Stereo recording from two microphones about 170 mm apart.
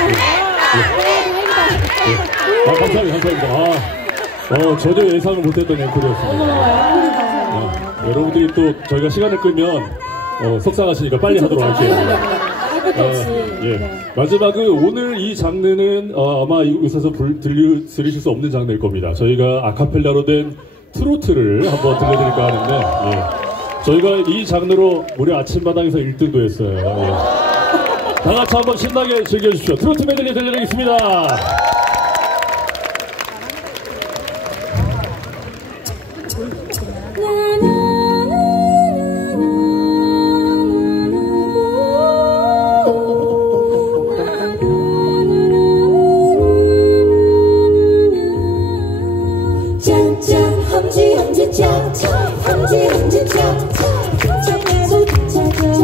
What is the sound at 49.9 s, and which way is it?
Music, 35° right (ahead or behind).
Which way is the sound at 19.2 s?
30° right (ahead or behind).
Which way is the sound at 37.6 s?
35° right (ahead or behind).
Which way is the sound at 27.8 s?
30° right (ahead or behind).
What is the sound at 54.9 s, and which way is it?
Music, 35° right (ahead or behind).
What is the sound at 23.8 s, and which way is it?
A man's voice, 30° right (ahead or behind).